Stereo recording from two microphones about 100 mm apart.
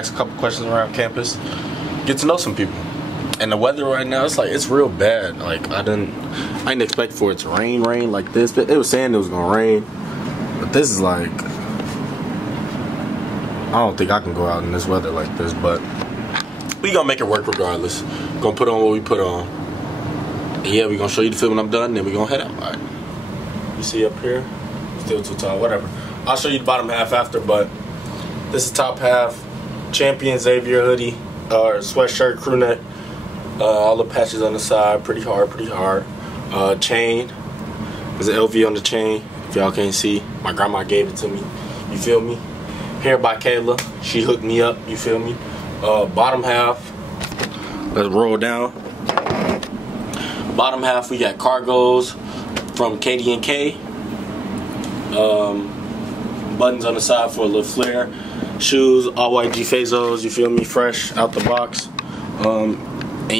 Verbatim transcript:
Ask a couple questions around campus, get to know some people. And the weather right now, it's like, it's real bad. Like, I didn't, I didn't expect for it to rain, rain like this. But it was saying it was gonna rain, but this is like, I don't think I can go out in this weather like this. But we gonna make it work regardless. Gonna put on what we put on. And yeah, we gonna show you the film when I'm done, then we gonna head out. All right. You see up here, still too tall. Whatever. I'll show you the bottom half after, but this is top half. Champion Xavier hoodie, or uh, sweatshirt, crew neck, uh, all the patches on the side, pretty hard, pretty hard. Uh, chain, there's an L V on the chain, if y'all can't see. My grandma gave it to me, you feel me? Hair by Kayla, she hooked me up, you feel me? Uh, bottom half, let's roll down. Bottom half, we got cargos from K D and K. Um, buttons on the side for a little flare. Shoes, all white G Fazos, you feel me, fresh out the box. Um,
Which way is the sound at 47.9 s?
10° right (ahead or behind).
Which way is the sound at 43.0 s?
Centre (ahead or behind).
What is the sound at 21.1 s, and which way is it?
Speech, centre (ahead or behind).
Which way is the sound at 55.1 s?
10° left (ahead or behind).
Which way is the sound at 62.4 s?
5° right (ahead or behind).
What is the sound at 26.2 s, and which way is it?
Speech, 5° left (ahead or behind).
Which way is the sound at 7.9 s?
20° right (ahead or behind).